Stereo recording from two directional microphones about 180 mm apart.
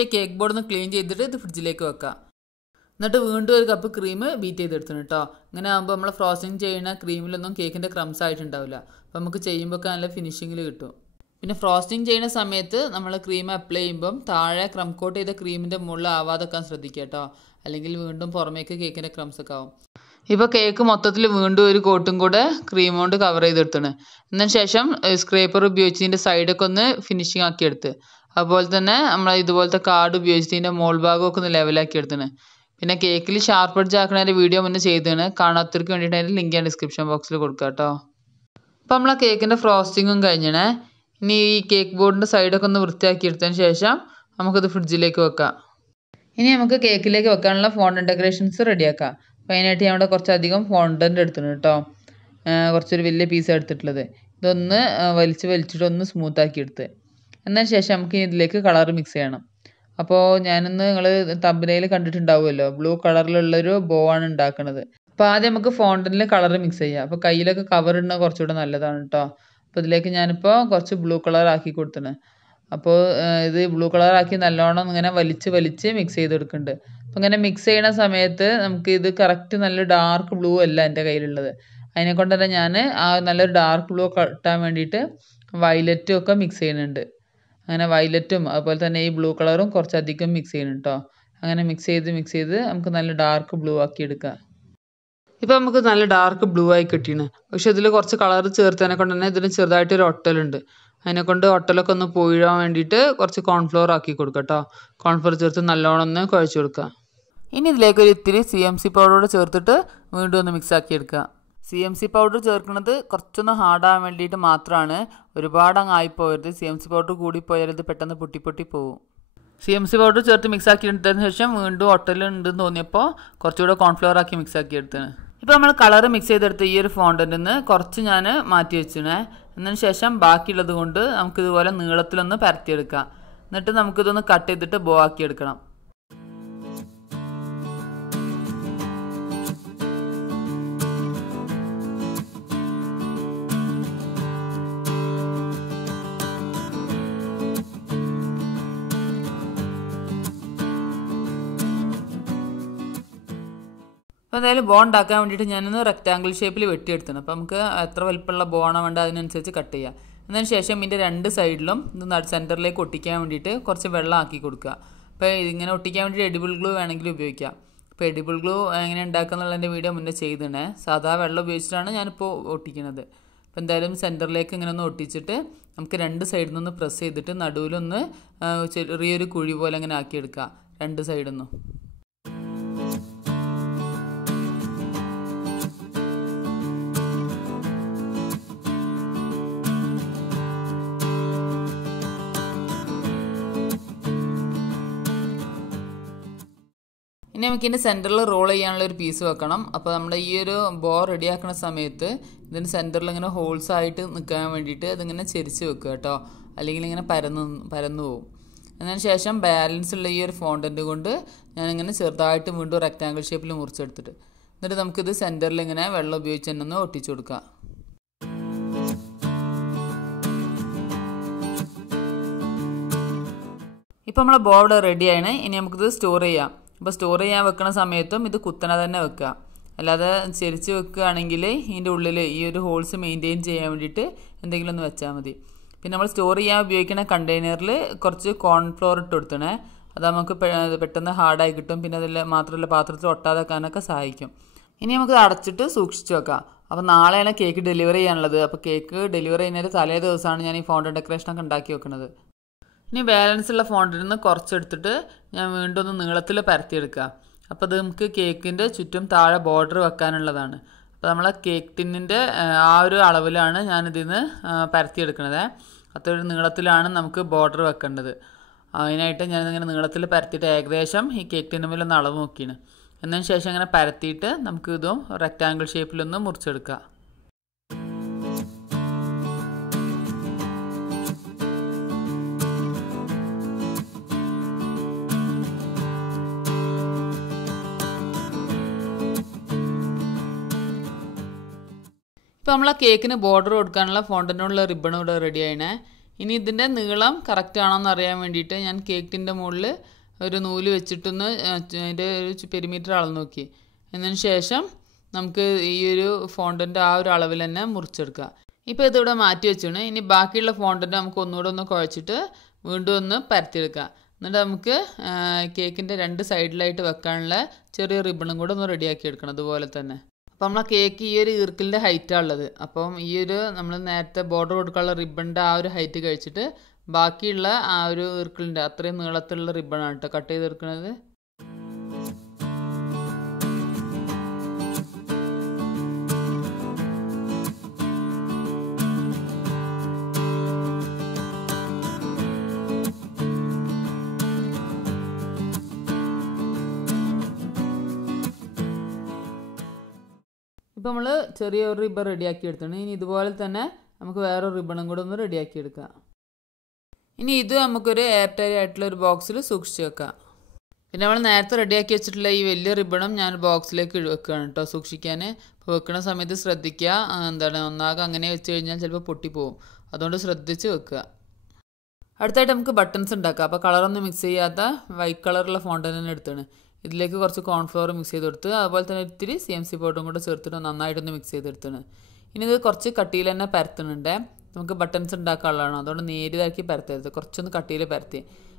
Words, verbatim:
Cake board ഒന്ന് clean ചെയ്തിട്ട് ഇത് ഫ്രിഡ്ജിലേക്ക് വെക്കാം. എന്നിട്ട് വീണ്ടും ഒരു കപ്പ് ക്രീം ബീറ്റ് ചെയ്തെടുത്തിന് കേട്ടോ. ഇങ്ങനെ ആകുമ്പോൾ നമ്മൾ ഫ്രോസ്റ്റിംഗ് ചെയ്യുന്ന ക്രീമിലൊന്നും കേക്കിൻ്റെ ക്രംസ് ആയിട്ടുണ്ടാവില്ല. അപ്പോൾ നമുക്ക് ചെയ്യുമ്പോൾ ഒക്കെ നല്ല ഫിനിഷിങ്ങിൽ കിട്ടും. പിന്നെ ഫ്രോസ്റ്റിംഗ് ചെയ്യുന്ന സമയത്ത് നമ്മൾ ക്രീം അപ്ലൈ ചെയ്യുമ്പം താഴെ ക്രം കോട്ട് ചെയ്ത ക്രീമിൻ്റെ മുകളിൽ ആവാതെക്കാൻ ശ്രദ്ധിക്കുക കേട്ടോ. അല്ലെങ്കിൽ വീണ്ടും പുറമേക്ക് കേക്കിൻ്റെ ക്രംസ് ഒക്കെ ആവും. ഇപ്പോൾ കേക്ക് മൊത്തത്തിൽ വീണ്ടും ഒരു കോട്ടും കൂടെ ക്രീം കൊണ്ട് കവർ ചെയ്തെടുത്താണ്. എന്നതിന് ശേഷം സ്ക്രേപ്പർ ഉപയോഗിച്ചതിൻ്റെ സൈഡൊക്കെ ഒന്ന് ഫിനിഷിങ് ആക്കി എടുത്ത്. അതുപോലെ തന്നെ നമ്മൾ ഇതുപോലത്തെ കാർഡ് ഉപയോഗിച്ചതിൻ്റെ മോൾ ഭാഗമൊക്കെ ഒന്ന് ലെവലാക്കി എടുത്താണ്. പിന്നെ കേക്കിൽ ഷാർപ്പ് എഡ്ജ് ആക്കുന്നതിൻ്റെ വീഡിയോ മുന്നേ ചെയ്തതാണ്. കാണാത്തവർക്ക് വേണ്ടിയിട്ട് അതിൻ്റെ ലിങ്ക് ഞാൻ ഡിസ്ക്രിപ്ഷൻ ബോക്സിൽ കൊടുക്കാം കേട്ടോ. അപ്പോൾ നമ്മൾ ആ കേക്കിൻ്റെ ഫ്രോസ്റ്റിങ്ങും കഴിഞ്ഞണേ. ഇനി ഈ കേക്ക് ബോർഡിൻ്റെ സൈഡൊക്കെ ഒന്ന് വൃത്തിയാക്കി എടുത്തതിന് ശേഷം നമുക്കത് ഫ്രിഡ്ജിലേക്ക് വെക്കാം. ഇനി നമുക്ക് കേക്കിലേക്ക് വെക്കാനുള്ള ഫോണ്ടൻ ഡെക്കറേഷൻസ് റെഡിയാക്കാം. അപ്പോൾ അതിനായിട്ട് ഞാൻ ഇവിടെ കുറച്ചധികം ഫോണ്ടൻ്റ് എടുത്തിട്ടുണ്ട് കേട്ടോ. കുറച്ചൊരു വലിയ പീസ് എടുത്തിട്ടുള്ളത്. ഇതൊന്ന് വലിച്ച് വലിച്ചിട്ട് ഒന്ന് സ്മൂത്താക്കി എടുത്ത്. എന്നതിന് ശേഷം നമുക്ക് ഇതിലേക്ക് കളർ മിക്സ് ചെയ്യണം. അപ്പോൾ ഞാനിന്ന് നിങ്ങൾ തമ്പനയിൽ കണ്ടിട്ടുണ്ടാവുമല്ലോ, ബ്ലൂ കളറിലുള്ളൊരു ബോ ആണ് ഉണ്ടാക്കുന്നത്. അപ്പോൾ ആദ്യം നമുക്ക് ഫോണ്ടനിൽ കളർ മിക്സ് ചെയ്യാം. അപ്പോൾ കയ്യിലൊക്കെ കവർ ഇടുന്നത് കുറച്ചുകൂടെ നല്ലതാണ് കേട്ടോ. അപ്പോൾ ഇതിലേക്ക് ഞാനിപ്പോൾ കുറച്ച് ബ്ലൂ കളർ ആക്കി കൊടുത്തത്. അപ്പോൾ ഇത് ബ്ലൂ കളർ ആക്കി നല്ലോണം ഇങ്ങനെ വലിച്ച് വലിച്ച് മിക്സ് ചെയ്തെടുക്കുന്നുണ്ട്. അപ്പോൾ ഇങ്ങനെ മിക്സ് ചെയ്യുന്ന സമയത്ത് നമുക്ക് ഇത് കറക്റ്റ് നല്ല ഡാർക്ക് ബ്ലൂ അല്ല എൻ്റെ കയ്യിലുള്ളത്. അതിനെ കൊണ്ട് തന്നെ ഞാൻ ആ നല്ലൊരു ഡാർക്ക് ബ്ലൂ കിട്ടാൻ വേണ്ടിയിട്ട് വയലറ്റും ഒക്കെ മിക്സ് ചെയ്യുന്നുണ്ട്. അങ്ങനെ വയലറ്റും അതുപോലെ തന്നെ ഈ ബ്ലൂ കളറും കുറച്ചധികം മിക്സ് ചെയ്യണം കേട്ടോ. അങ്ങനെ മിക്സ് ചെയ്ത് മിക്സ് ചെയ്ത് നമുക്ക് നല്ല ഡാർക്ക് ബ്ലൂ ആക്കി എടുക്കാം. ഇപ്പോൾ നമുക്ക് നല്ല ഡാർക്ക് ബ്ലൂ ആയി കിട്ടിയാണ്. പക്ഷെ ഇതിൽ കുറച്ച് കളർ ചേർത്തതിനെ കൊണ്ട് തന്നെ ഇതിന് ചെറുതായിട്ടൊരു ഒട്ടലുണ്ട്. അതിനെക്കൊണ്ട് ഒട്ടലൊക്കെ ഒന്ന് പോയിടാൻ വേണ്ടിയിട്ട് കുറച്ച് കോൺഫ്ലവർ ആക്കി കൊടുക്കാം കേട്ടോ. കോൺഫ്ലവർ ചേർത്ത് നല്ലോണം ഒന്ന് കുഴച്ച് കൊടുക്കുക. ഇനി ഇതിലേക്ക് ഒരു ഇത്തിരി സി എം സി പൗഡർ ചേർത്തിട്ട് വീണ്ടും ഒന്ന് മിക്സ് ആക്കി എടുക്കുക. സി എം സി പൗഡർ ചേർക്കുന്നത് കുറച്ചൊന്ന് ഹാർഡാകാൻ വേണ്ടിയിട്ട് മാത്രമാണ്. ഒരുപാട് അങ്ങ് ആയിപ്പോയത്. സി എം സി പൗഡർ കൂടിപ്പോയാൽ ഇത് പെട്ടെന്ന് പൊട്ടി പൊട്ടി പോകും. സി എം സി പൗഡർ ചേർത്ത് മിക്സ് ആക്കി എടുത്തതിന് ശേഷം വീണ്ടും ഒട്ടലുണ്ടെന്ന് തോന്നിയപ്പോൾ കുറച്ചുകൂടെ കോൺഫ്ലവർ ആക്കി മിക്സ് ആക്കി എടുത്തത്. ഇപ്പോൾ നമ്മൾ കളർ മിക്സ് ചെയ്തെടുത്ത ഈ ഒരു ഫോണ്ടൻ്റിൽ നിന്ന് കുറച്ച് ഞാൻ മാറ്റി വെച്ചിരുന്നേ. എന്നതിന് ശേഷം ബാക്കിയുള്ളത് കൊണ്ട് നമുക്കിതുപോലെ നീളത്തിലൊന്ന് പരത്തിയെടുക്കാം. എന്നിട്ട് നമുക്കിതൊന്ന് കട്ട് ചെയ്തിട്ട് ബോ ആക്കി എടുക്കണം. അപ്പോൾ എന്തായാലും ബോ ഉണ്ടാക്കാൻ വേണ്ടിയിട്ട് ഞാനൊന്ന് റെക്റ്റാങ്കിൾ ഷേപ്പിൽ വെട്ടിയെടുത്തത്. അപ്പോൾ നമുക്ക് എത്ര വലിപ്പമുള്ള ബോ ആണോ വേണ്ട അതിനനുസരിച്ച് കട്ട് ചെയ്യാം. എന്നതിന് ശേഷം ഇതിൻ്റെ രണ്ട് സൈഡിലും ഇത് സെൻറ്ററിലേക്ക് ഒട്ടിക്കാൻ വേണ്ടിയിട്ട് കുറച്ച് വെള്ളം ആക്കി കൊടുക്കുക. അപ്പോൾ ഇതിങ്ങനെ ഒട്ടിക്കാൻ വേണ്ടിയിട്ട് എഡിബിൾ ഗ്ലൂ വേണമെങ്കിൽ ഉപയോഗിക്കാം. അപ്പോൾ എഡിബിൾ ഗ്ലൂ എങ്ങനെ ഉണ്ടാക്കുക എന്നുള്ളതിൻ്റെ വീഡിയോ മുന്നേ ചെയ്തിട്ടുണ്ടേ. സാധാ വെള്ളം ഉപയോഗിച്ചിട്ടാണ് ഞാനിപ്പോൾ ഒട്ടിക്കുന്നത്. അപ്പോൾ എന്തായാലും സെൻറ്ററിലേക്ക് ഇങ്ങനെ ഒന്ന് ഒട്ടിച്ചിട്ട് നമുക്ക് രണ്ട് സൈഡിൽ നിന്ന് പ്രസ് ചെയ്തിട്ട് നടുവിലൊന്ന് ചെറിയൊരു കുഴി പോലെ അങ്ങനെ ആക്കിയെടുക്കുക രണ്ട് സൈഡിൽ നിന്നും. ഇനി നമുക്ക് ഇതിൻ്റെ സെൻറ്ററിൽ റോൾ ചെയ്യാനുള്ള ഒരു പീസ് വെക്കണം. അപ്പോൾ നമ്മൾ ഈ ഒരു ബോ റെഡിയാക്കുന്ന സമയത്ത് ഇതിന് സെൻറ്ററിൽ ഇങ്ങനെ ഹോൾസ് ആയിട്ട് നിൽക്കാൻ വേണ്ടിയിട്ട് അതിങ്ങനെ ചെരിച്ച് വെക്കുക കേട്ടോ, അല്ലെങ്കിൽ ഇങ്ങനെ പരന്ന് പരന്നു പോകും. അതിന് ശേഷം ബാലൻസ് ഉള്ള ഈ ഒരു ഫോണ്ടൻ്റ് കൊണ്ട് ഞാനിങ്ങനെ ചെറുതായിട്ട് വീണ്ടും റെക്റ്റാങ്കിൾ ഷേപ്പിൽ മുറിച്ചെടുത്തിട്ട് എന്നിട്ട് നമുക്കിത് സെൻറ്ററിൽ ഇങ്ങനെ വെള്ളം ഉപയോഗിച്ച് തന്നെ ഒന്ന് ഒട്ടിച്ചു കൊടുക്കാം. ഇപ്പോൾ നമ്മളെ ബോർഡ് റെഡിയാണ്. ഇനി നമുക്കിത് സ്റ്റോർ ചെയ്യാം. അപ്പോൾ സ്റ്റോർ ചെയ്യാൻ വെക്കുന്ന സമയത്തും ഇത് കുത്തനെ തന്നെ വെക്കുക, അല്ലാതെ ചെരിച്ച് വെക്കുകയാണെങ്കിൽ ഇതിൻ്റെ ഉള്ളിൽ ഈ ഒരു ഹോൾസ് മെയിൻറ്റെയിൻ ചെയ്യാൻ വേണ്ടിയിട്ട് എന്തെങ്കിലും ഒന്ന് വെച്ചാൽ മതി. പിന്നെ നമ്മൾ സ്റ്റോർ ചെയ്യാൻ ഉപയോഗിക്കുന്ന കണ്ടെയ്നറിൽ കുറച്ച് കോൺഫ്ലോർ ഇട്ട് കൊടുത്തണേ, അത് നമുക്ക് പെട്ടെന്ന് ഹാർഡായി കിട്ടും. പിന്നെ അതിൽ മാത്രമല്ല പാത്രത്തിൽ ഒട്ടാതെ വെക്കാനൊക്കെ സഹായിക്കും. ഇനി നമുക്ക് അടച്ചിട്ട് സൂക്ഷിച്ച് വെക്കാം. അപ്പോൾ നാളെയാണ് കേക്ക് ഡെലിവറി ചെയ്യാനുള്ളത്. അപ്പോൾ കേക്ക് ഡെലിവറി ചെയ്യുന്നതിന് തലേ ദിവസമാണ് ഞാൻ ഈ ഫൗണ്ടൻ ഡെക്കറേഷനൊക്കെ ഉണ്ടാക്കി വെക്കുന്നത്. ഇനി ബാലൻസ് ഉള്ള ഫോണ്ടിൽ നിന്ന് കുറച്ചെടുത്തിട്ട് ഞാൻ വീണ്ടും ഒന്ന് നീളത്തിൽ പരത്തിയെടുക്കുക. അപ്പോൾ അത് നമുക്ക് കേക്കിൻ്റെ ചുറ്റും താഴെ ബോർഡർ വെക്കാനുള്ളതാണ്. അപ്പോൾ നമ്മളെ കേക്ക് ടിന്നിൻ്റെ ആ ഒരു അളവിലാണ് ഞാനിതിൽ നിന്ന് പരത്തിയെടുക്കുന്നത്. അത്ര ഒരു നീളത്തിലാണ് നമുക്ക് ബോർഡർ വെക്കേണ്ടത്. അതിനായിട്ട് ഞാനിങ്ങനെ നീളത്തിൽ പരത്തിയിട്ട് ഏകദേശം ഈ കേക്ക് ടിന്നുമ്മിലൊന്ന് അളവ് നോക്കിയാണ്. എന്നതിന് ശേഷം ഇങ്ങനെ പരത്തിയിട്ട് നമുക്ക് ഇതും റെക്റ്റാങ്കിൾ ഷേപ്പിലൊന്ന് മുറിച്ചെടുക്കുക. ഇപ്പോൾ നമ്മൾ ആ കേക്കിന് ബോർഡർ കൊടുക്കാനുള്ള ഫോണ്ടനുള്ള റിബൺ ഇവിടെ റെഡി ആയിണേ. ഇനി ഇതിൻ്റെ നീളം കറക്റ്റ് ആണോന്ന് അറിയാൻ വേണ്ടിയിട്ട് ഞാൻ കേക്കിൻ്റെ മുകളിൽ ഒരു നൂല് വെച്ചിട്ടൊന്ന് അതിൻ്റെ ഒരു പെരിമീറ്റർ അളന്ന് നോക്കി. എന്നതിന് ശേഷം നമുക്ക് ഈ ഒരു ഫോണ്ടൻ്റെ ആ ഒരു അളവിൽ തന്നെ മുറിച്ചെടുക്കുക. ഇപ്പോൾ ഇതിവിടെ മാറ്റി വെച്ചാണ്. ഇനി ബാക്കിയുള്ള ഫോണ്ടൻ്റ് നമുക്ക് ഒന്നുകൂടെ ഒന്ന് കുഴച്ചിട്ട് വീണ്ടും ഒന്ന് പരത്തിയെടുക്കുക. എന്നിട്ട് നമുക്ക് കേക്കിൻ്റെ രണ്ട് സൈഡിലായിട്ട് വെക്കാനുള്ള ചെറിയ റിബണും കൂടെ ഒന്ന് റെഡിയാക്കി എടുക്കണം. അതുപോലെ തന്നെ അപ്പോൾ നമ്മളെ കേക്ക് ഈ ഒരു ഈർക്കിലിൻ്റെ ഹൈറ്റാണ് ഉള്ളത്. അപ്പം ഈ ഒരു നമ്മൾ നേരത്തെ ബോർഡർ കൊടുക്കാനുള്ള റിബണിൻ്റെ ആ ഒരു ഹൈറ്റ് കഴിച്ചിട്ട് ബാക്കിയുള്ള ആ ഒരു ഈർക്കിലിൻ്റെ അത്രയും നീളത്തിലുള്ള റിബണാണ് കേട്ടോ കട്ട് ചെയ്തെടുക്കുന്നത്. ഇപ്പോൾ നമ്മൾ ചെറിയ ഒരു റിബൺ റെഡിയാക്കി എടുത്തിട്ടുണ്ട്. ഇനി ഇതുപോലെ തന്നെ നമുക്ക് വേറൊരു റിബണും കൂടെ ഒന്ന് റെഡിയാക്കി എടുക്കാം. ഇനി ഇത് നമുക്കൊരു എയർ ടൈറ്റ് ആയിട്ടുള്ള ഒരു ബോക്സിൽ സൂക്ഷിച്ച് വെക്കാം. പിന്നെ നമ്മൾ നേരത്തെ റെഡിയാക്കി വെച്ചിട്ടുള്ള ഈ വലിയ റിബണും ഞാൻ ബോക്സിലേക്ക് വെക്കുകയാണ് കേട്ടോ സൂക്ഷിക്കാൻ. അപ്പോൾ വെക്കുന്ന സമയത്ത് ശ്രദ്ധിക്കുക, എന്താണ് ഒന്നാകെ അങ്ങനെ വെച്ച് കഴിഞ്ഞാൽ ചിലപ്പോൾ പൊട്ടിപ്പോവും. അതുകൊണ്ട് ശ്രദ്ധിച്ച് വെക്കുക. അടുത്തായിട്ട് നമുക്ക് ബട്ടൺസ് ഉണ്ടാക്കാം. അപ്പോൾ കളറൊന്നും മിക്സ് ചെയ്യാത്ത വൈറ്റ് കളറുള്ള ഫോണ്ടൻ തന്നെ എടുത്താണ്. ഇതിലേക്ക് കുറച്ച് കോൺഫ്ലവർ മിക്സ് ചെയ്ത് കൊടുത്ത് അതുപോലെ തന്നെ ഇത്തിരി സി എം സി പൗഡറും കൂടെ ചേർത്തിട്ട് നന്നായിട്ടൊന്ന് മിക്സ് ചെയ്തെടുത്താണ്. ഇനി ഇത് കുറച്ച് കട്ടിയിൽ തന്നെ പരത്തുന്നുണ്ട്. നമുക്ക് ബട്ടൺസ് ഉണ്ടാക്കാനുള്ളതാണ്, അതുകൊണ്ട് നേരിയതാക്കി പരത്തരുത്, കുറച്ചൊന്ന് കട്ടിയിൽ പരത്തി.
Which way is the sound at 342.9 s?
Centre (ahead or behind).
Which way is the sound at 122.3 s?
30° left (ahead or behind).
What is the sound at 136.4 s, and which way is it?
Music, centre (ahead or behind).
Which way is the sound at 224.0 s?
35° left (ahead or behind).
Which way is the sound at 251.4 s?
30° left (ahead or behind).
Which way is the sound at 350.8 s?
20° left (ahead or behind).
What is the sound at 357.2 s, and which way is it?
Speech, 35° left (ahead or behind).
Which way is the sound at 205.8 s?
25° left (ahead or behind).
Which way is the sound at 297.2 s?
30° left (ahead or behind).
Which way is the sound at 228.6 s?
30° left (ahead or behind).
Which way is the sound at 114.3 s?
45° left (ahead or behind).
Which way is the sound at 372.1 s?
35° left (ahead or behind).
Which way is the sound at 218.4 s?
Centre (ahead or behind).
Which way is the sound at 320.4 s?
25° left (ahead or behind).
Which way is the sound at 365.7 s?
30° left (ahead or behind).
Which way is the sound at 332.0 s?
Centre (ahead or behind).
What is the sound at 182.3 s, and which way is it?
Music, centre (ahead or behind).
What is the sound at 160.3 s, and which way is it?
Speech, 30° left (ahead or behind).